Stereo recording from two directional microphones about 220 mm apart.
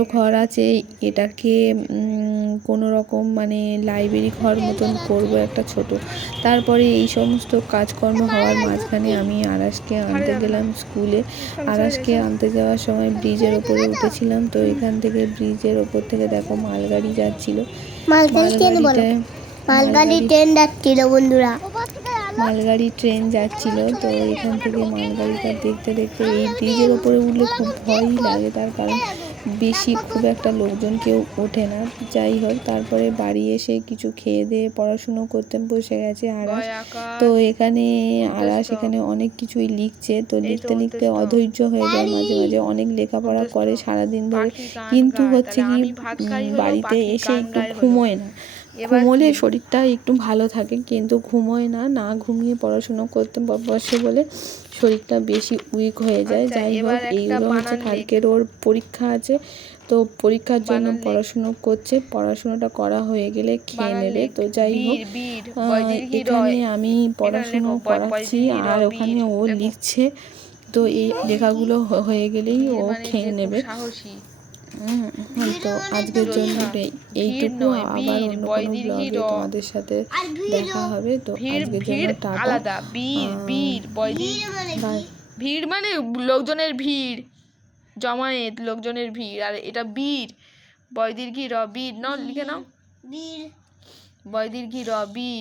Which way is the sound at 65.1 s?
30° right (ahead or behind).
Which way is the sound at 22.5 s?
30° right (ahead or behind).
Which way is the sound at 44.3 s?
Centre (ahead or behind).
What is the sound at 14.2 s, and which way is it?
Speech, 30° right (ahead or behind).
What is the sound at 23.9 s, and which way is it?
A child's voice, centre (ahead or behind).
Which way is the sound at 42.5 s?
25° right (ahead or behind).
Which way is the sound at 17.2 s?
25° right (ahead or behind).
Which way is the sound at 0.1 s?
35° right (ahead or behind).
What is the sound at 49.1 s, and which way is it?
Speech, 30° right (ahead or behind).